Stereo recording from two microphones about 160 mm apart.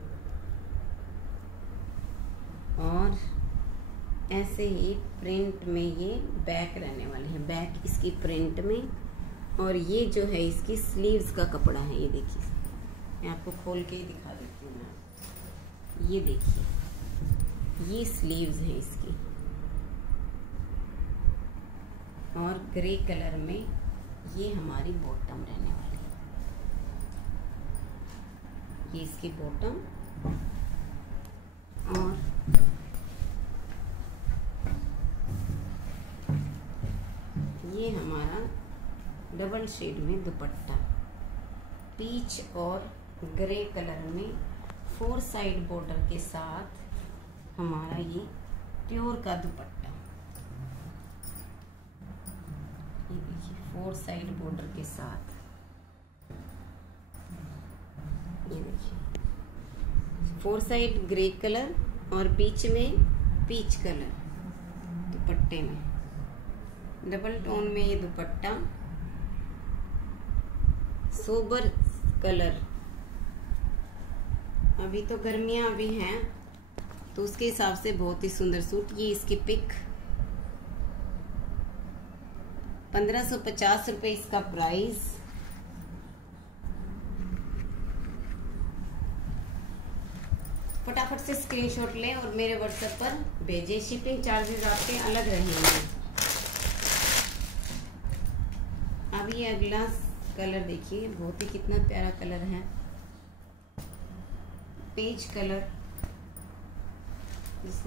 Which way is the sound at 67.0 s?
75° left (ahead or behind).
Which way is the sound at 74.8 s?
45° left (ahead or behind).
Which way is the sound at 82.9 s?
55° left (ahead or behind).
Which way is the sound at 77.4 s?
45° left (ahead or behind).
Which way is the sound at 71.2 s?
35° left (ahead or behind).